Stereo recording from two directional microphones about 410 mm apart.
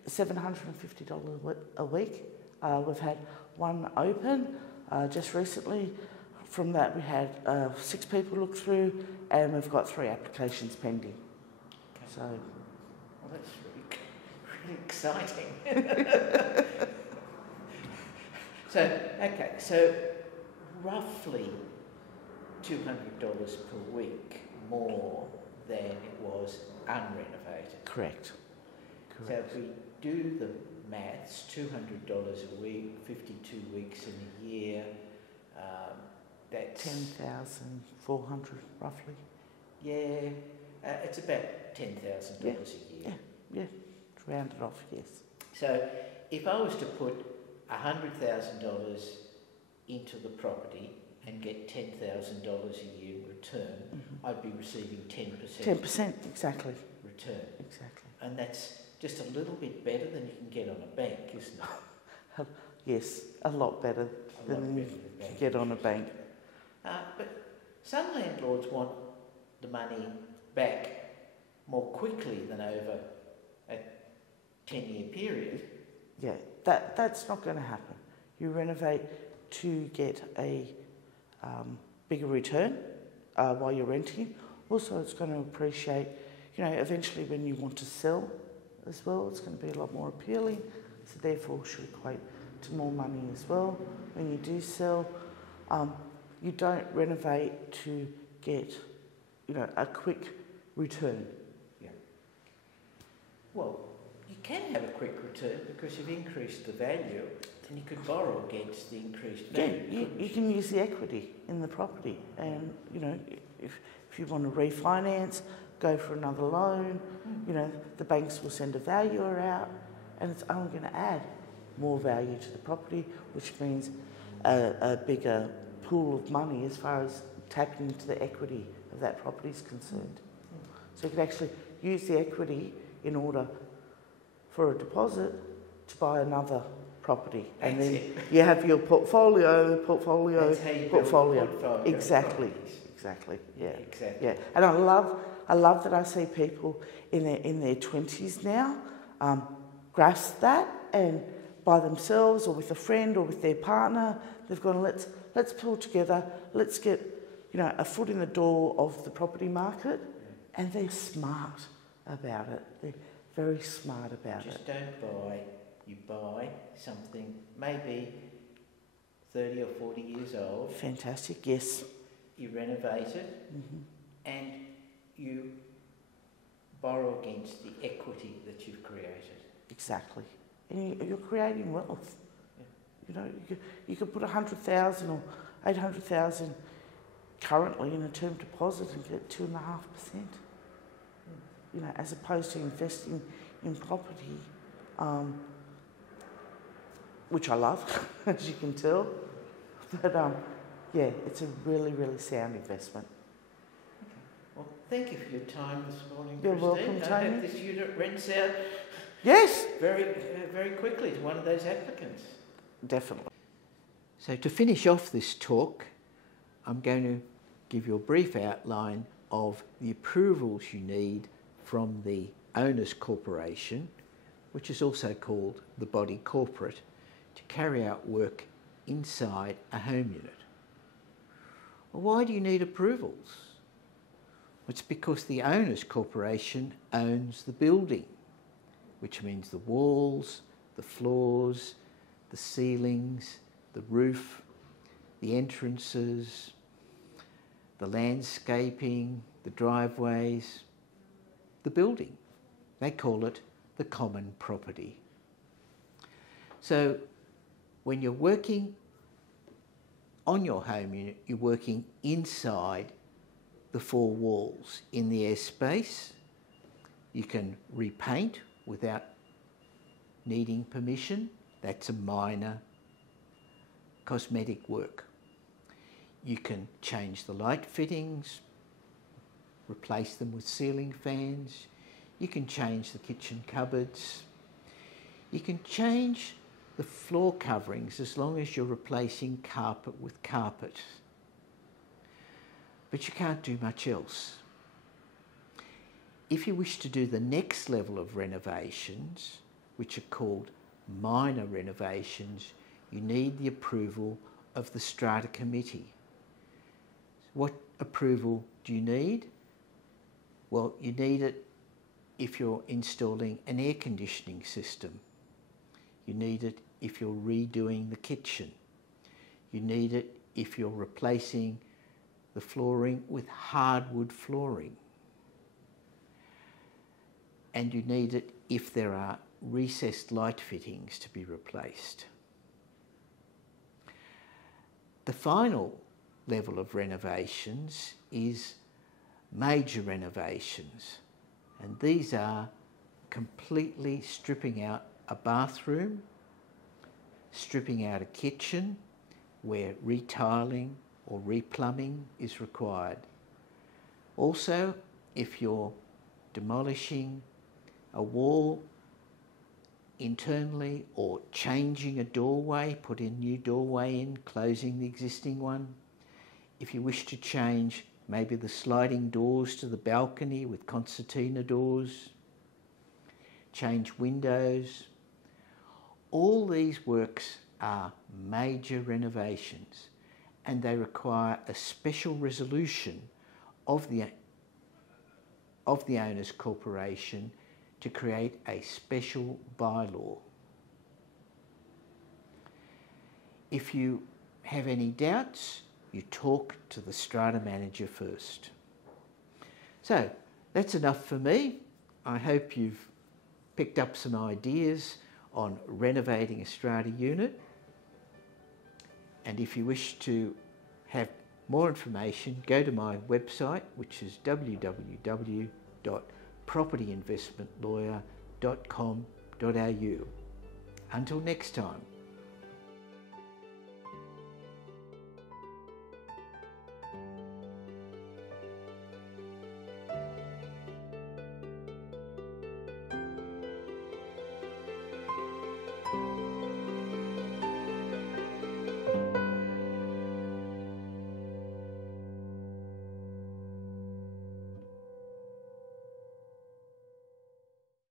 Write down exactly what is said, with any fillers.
seven hundred and fifty dollars a week. Uh, we've had one open uh, just recently. From that we had uh, six people look through, and we've got three applications pending. Okay. So, well, that's really, really exciting. So, okay, so roughly two hundred dollars per week more than it was unrenovated. Correct. Correct. So if we do the maths, two hundred dollars a week, fifty-two weeks in a year, um, that's ten thousand four hundred roughly. Yeah, uh, it's about ten thousand dollars yeah. a year. Yeah, yeah, rounded off, yes. So if I was to put one hundred thousand dollars into the property and get ten thousand dollars a year return, mm-hmm. I'd be receiving ten percent. ten percent, exactly. Return. Exactly. And that's just a little bit better than you can get on a bank, isn't it? Yes, a lot better a than lot you better can get on a bank. Uh, but some landlords want the money back more quickly than over a ten-year period. Yeah, that that's not going to happen. You renovate to get a um, bigger return uh, while you're renting. Also, it's going to appreciate, you know, eventually when you want to sell as well, it's going to be a lot more appealing. So therefore, should equate to more money as well when you do sell. Um, you don't renovate to get, you know, a quick return. Yeah. Well, you can have a quick return because you've increased the value, and you could borrow against the increased value. Yeah, you, you can use the equity in the property, and you know, if if you want to refinance, go for another loan. Mm. You know, the banks will send a valuer out, and it's only going to add more value to the property, which means a, a bigger pool of money as far as tapping into the equity of that property is concerned. Mm. So you can actually use the equity in order for a deposit to buy another property, and That's then it. you have your portfolio, portfolio, That's how you portfolio. portfolio. Exactly, exactly. Yeah, exactly. Yeah, and I love, I love that I see people in their in their twenties now um, grasp that, and by themselves or with a friend or with their partner, they've gone, let's let's pull together, let's get, you know, a foot in the door of the property market, yeah. and they're smart about it. They're very smart about Just it. Just don't buy. You buy something maybe thirty or forty years old. Fantastic, yes. You renovate it, mm-hmm. and you borrow against the equity that you've created. Exactly. And you, you're creating wealth. Yeah. You know, you could, you could put one hundred thousand or eight hundred thousand currently in a term deposit and get two point five percent. Mm. You know, as opposed to investing in property, um, which I love, as you can tell. But um, yeah, it's a really, really sound investment. Okay. Well, thank you for your time this morning, You're Christine. welcome, Tony. I hope this unit rents out yes. very, uh, very quickly to one of those applicants. Definitely. So to finish off this talk, I'm going to give you a brief outline of the approvals you need from the Owners Corporation, which is also called the body corporate, to carry out work inside a home unit. Well, why do you need approvals? It's because the owner's corporation owns the building, which means the walls, the floors, the ceilings, the roof, the entrances, the landscaping, the driveways, the building. They call it the common property. So when you're working on your home unit, you're working inside the four walls. In the airspace, you can repaint without needing permission. That's a minor cosmetic work. You can change the light fittings, replace them with ceiling fans. You can change the kitchen cupboards. You can change the floor coverings as long as you're replacing carpet with carpet. But you can't do much else. If you wish to do the next level of renovations, which are called minor renovations, you need the approval of the Strata Committee. What approval do you need? Well, you need it if you're installing an air conditioning system. You need it if you're redoing the kitchen. You need it if you're replacing the flooring with hardwood flooring. And you need it if there are recessed light fittings to be replaced. The final level of renovations is major renovations, and these are completely stripping out a bathroom, stripping out a kitchen where retiling or replumbing is required. Also, if you're demolishing a wall internally or changing a doorway, put in new doorway in, closing the existing one. If you wish to change maybe the sliding doors to the balcony with concertina doors, change windows, all these works are major renovations, and they require a special resolution of the, of the owner's corporation to create a special bylaw. If you have any doubts, you talk to the strata manager first. So that's enough for me. I hope you've picked up some ideas on renovating a strata unit. And if you wish to have more information, go to my website, which is w w w dot property investment lawyer dot com dot a u. Until next time.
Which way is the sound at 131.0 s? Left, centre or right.
Centre.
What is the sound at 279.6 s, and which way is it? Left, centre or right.
Speech, centre.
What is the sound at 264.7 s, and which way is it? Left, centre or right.
Speech, centre.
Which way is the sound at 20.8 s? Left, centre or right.
Centre.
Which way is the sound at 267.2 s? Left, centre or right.
Centre.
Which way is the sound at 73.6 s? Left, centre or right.
Centre.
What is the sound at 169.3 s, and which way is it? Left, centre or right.
Speech, centre.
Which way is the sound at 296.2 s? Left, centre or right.
Centre.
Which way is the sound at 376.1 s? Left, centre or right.
Centre.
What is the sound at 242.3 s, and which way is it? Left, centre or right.
Speech, centre.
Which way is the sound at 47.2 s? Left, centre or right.
Centre.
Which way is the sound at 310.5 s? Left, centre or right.
Centre.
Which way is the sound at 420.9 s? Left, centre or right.
Centre.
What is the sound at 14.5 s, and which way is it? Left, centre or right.
Speech, centre.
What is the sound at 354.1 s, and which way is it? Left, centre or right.
Speech, centre.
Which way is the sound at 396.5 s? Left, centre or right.
Centre.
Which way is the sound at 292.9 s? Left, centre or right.
Centre.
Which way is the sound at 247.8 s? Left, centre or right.
Centre.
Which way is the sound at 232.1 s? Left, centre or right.
Centre.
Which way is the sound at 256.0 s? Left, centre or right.
Centre.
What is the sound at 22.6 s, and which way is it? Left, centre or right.
Speech, centre.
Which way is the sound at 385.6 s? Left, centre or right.
Centre.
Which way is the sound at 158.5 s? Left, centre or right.
Centre.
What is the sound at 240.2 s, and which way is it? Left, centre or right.
Speech, centre.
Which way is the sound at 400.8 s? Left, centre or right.
Centre.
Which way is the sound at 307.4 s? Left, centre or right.
Centre.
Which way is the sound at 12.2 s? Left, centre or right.
Centre.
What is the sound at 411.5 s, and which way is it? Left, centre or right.
Speech, centre.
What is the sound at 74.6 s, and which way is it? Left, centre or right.
A man's voice, centre.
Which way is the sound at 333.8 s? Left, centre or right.
Centre.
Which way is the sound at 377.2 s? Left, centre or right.
Centre.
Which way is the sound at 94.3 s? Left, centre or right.
Centre.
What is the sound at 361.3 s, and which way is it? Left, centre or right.
Speech, centre.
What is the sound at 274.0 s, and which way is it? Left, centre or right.
Speech, centre.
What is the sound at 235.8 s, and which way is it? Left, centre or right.
Speech, centre.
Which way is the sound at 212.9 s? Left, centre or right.
Centre.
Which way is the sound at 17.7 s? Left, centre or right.
Centre.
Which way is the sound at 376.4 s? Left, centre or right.
Centre.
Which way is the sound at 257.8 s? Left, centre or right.
Centre.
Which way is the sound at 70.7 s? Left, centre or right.
Centre.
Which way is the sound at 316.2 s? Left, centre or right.
Centre.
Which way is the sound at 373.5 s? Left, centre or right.
Centre.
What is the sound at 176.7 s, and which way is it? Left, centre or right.
A man's voice, centre.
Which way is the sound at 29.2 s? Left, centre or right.
Centre.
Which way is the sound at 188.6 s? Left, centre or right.
Centre.